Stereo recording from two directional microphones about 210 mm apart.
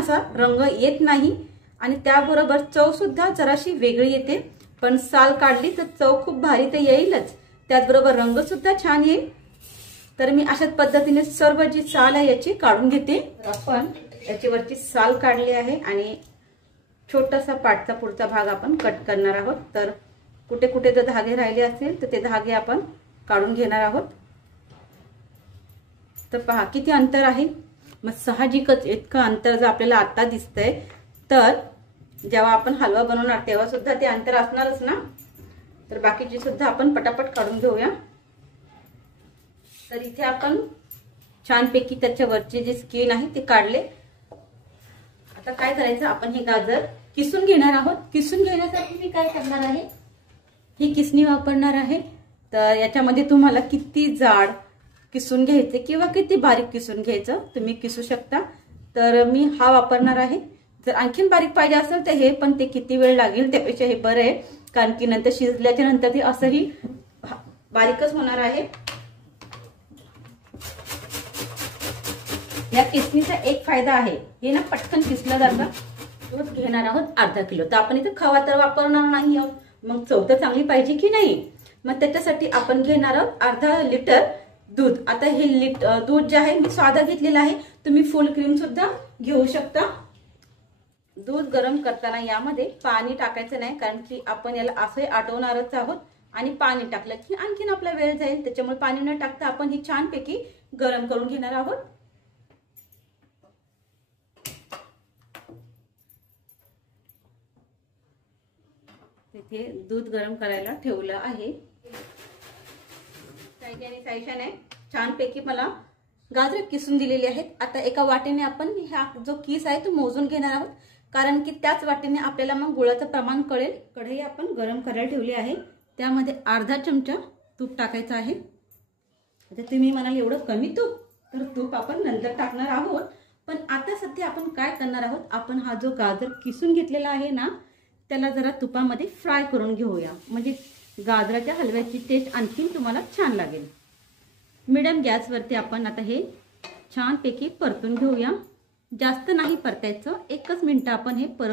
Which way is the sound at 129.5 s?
40° right (ahead or behind).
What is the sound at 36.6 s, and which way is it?
A woman's voice, 50° right (ahead or behind).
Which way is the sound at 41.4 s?
50° right (ahead or behind).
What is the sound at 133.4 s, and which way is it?
Speech, 50° right (ahead or behind).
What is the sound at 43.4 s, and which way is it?
A woman's voice, 50° right (ahead or behind).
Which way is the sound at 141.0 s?
55° right (ahead or behind).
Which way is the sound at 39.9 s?
50° right (ahead or behind).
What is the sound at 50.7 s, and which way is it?
A woman's voice, 50° right (ahead or behind).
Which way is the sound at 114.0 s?
50° right (ahead or behind).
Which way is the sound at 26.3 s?
50° right (ahead or behind).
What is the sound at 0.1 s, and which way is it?
A woman's voice, 55° right (ahead or behind).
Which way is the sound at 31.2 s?
55° right (ahead or behind).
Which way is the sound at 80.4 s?
55° right (ahead or behind).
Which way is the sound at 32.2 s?
55° right (ahead or behind).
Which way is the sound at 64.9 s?
45° right (ahead or behind).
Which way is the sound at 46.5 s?
50° right (ahead or behind).